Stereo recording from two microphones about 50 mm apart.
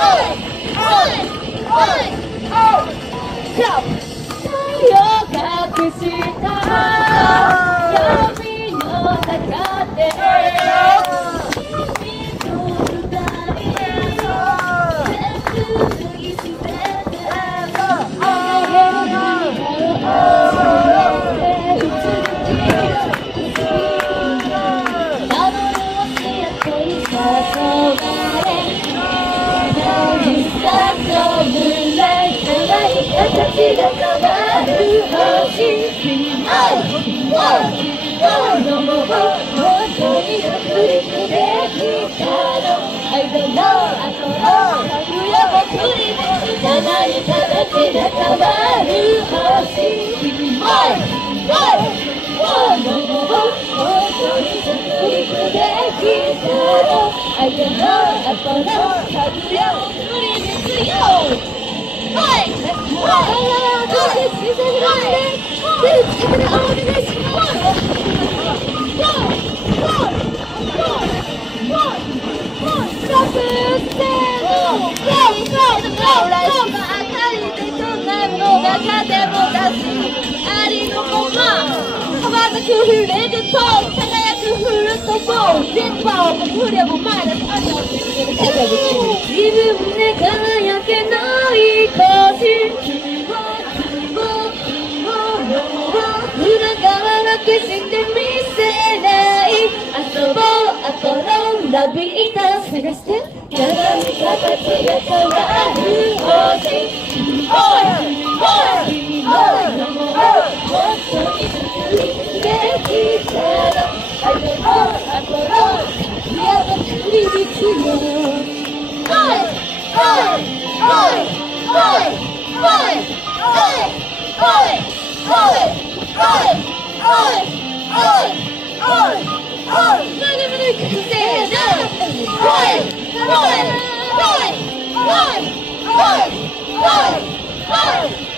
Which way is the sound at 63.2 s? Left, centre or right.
Right.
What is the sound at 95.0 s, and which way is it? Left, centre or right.
Music, right.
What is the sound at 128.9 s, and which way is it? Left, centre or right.
Speech, left.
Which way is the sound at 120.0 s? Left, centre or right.
Centre.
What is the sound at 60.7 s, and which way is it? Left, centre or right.
Music, right.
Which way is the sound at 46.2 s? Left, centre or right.
Right.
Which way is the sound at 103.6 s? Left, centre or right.
Right.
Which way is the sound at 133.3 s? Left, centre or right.
Centre.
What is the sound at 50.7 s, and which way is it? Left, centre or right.
Music, centre.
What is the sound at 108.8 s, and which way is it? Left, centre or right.
Crowd, right.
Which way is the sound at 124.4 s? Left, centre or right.
Centre.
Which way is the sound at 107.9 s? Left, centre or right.
Right.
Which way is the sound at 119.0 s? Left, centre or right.
Centre.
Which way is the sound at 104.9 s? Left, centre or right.
Right.